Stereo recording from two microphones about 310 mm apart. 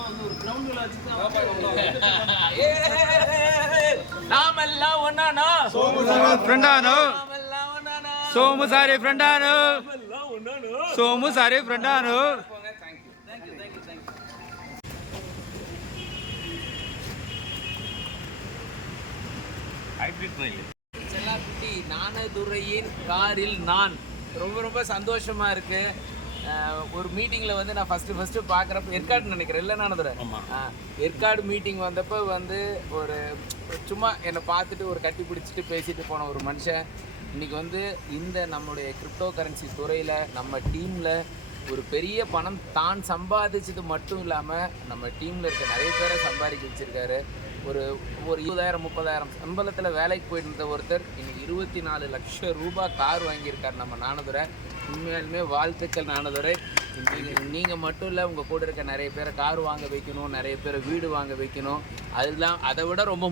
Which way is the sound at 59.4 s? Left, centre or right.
Centre.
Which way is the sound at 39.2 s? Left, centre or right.
Centre.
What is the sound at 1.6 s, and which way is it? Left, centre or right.
Speech, centre.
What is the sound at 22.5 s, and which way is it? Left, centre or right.
Speech, centre.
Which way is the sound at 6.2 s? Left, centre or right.
Centre.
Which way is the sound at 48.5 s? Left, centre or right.
Centre.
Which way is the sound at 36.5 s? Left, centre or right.
Centre.